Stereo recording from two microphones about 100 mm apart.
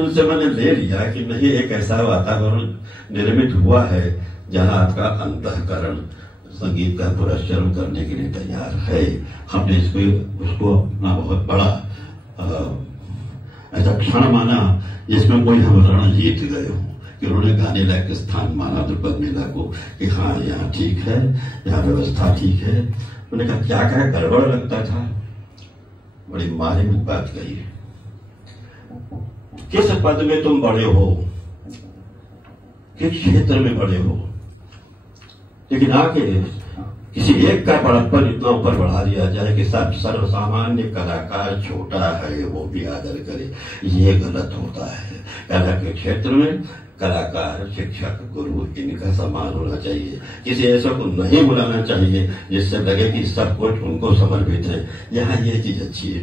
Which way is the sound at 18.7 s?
20° right (ahead or behind).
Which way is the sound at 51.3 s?
20° right (ahead or behind).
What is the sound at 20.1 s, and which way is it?
A man's voice, 20° right (ahead or behind).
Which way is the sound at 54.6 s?
65° right (ahead or behind).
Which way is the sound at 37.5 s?
20° right (ahead or behind).